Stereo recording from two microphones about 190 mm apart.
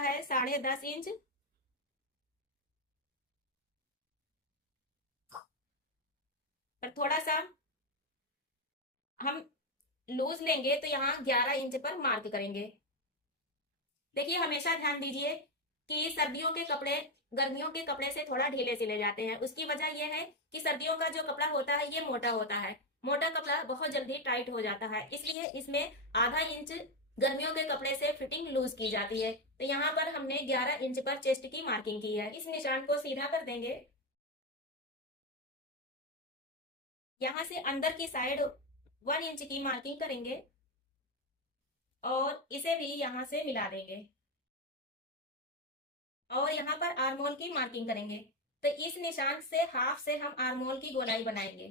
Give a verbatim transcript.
है साढ़े दस इंच। पर थोड़ा सा हम लूज लेंगे तो यहाँ ग्यारह इंच पर मार्क करेंगे। देखिए हमेशा ध्यान दीजिए कि सर्दियों के कपड़े गर्मियों के कपड़े से थोड़ा ढीले सिले जाते हैं। उसकी वजह यह है कि सर्दियों का जो कपड़ा होता है ये मोटा होता है, मोटा कपड़ा बहुत जल्दी टाइट हो जाता है, इसलिए इसमें आधा इंच गर्मियों के कपड़े से फिटिंग लूज की जाती है। तो यहाँ पर हमने ग्यारह इंच पर चेस्ट की मार्किंग की है। इस निशान को सीधा कर देंगे। यहाँ से अंदर की साइड वन इंच की मार्किंग करेंगे और इसे भी यहाँ से मिला देंगे और यहाँ पर आर्मोल की मार्किंग करेंगे। तो इस निशान से हाफ से हम आर्मोल की गोलाई बनाएंगे।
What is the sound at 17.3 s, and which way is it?
A woman's voice, 60° left (ahead or behind).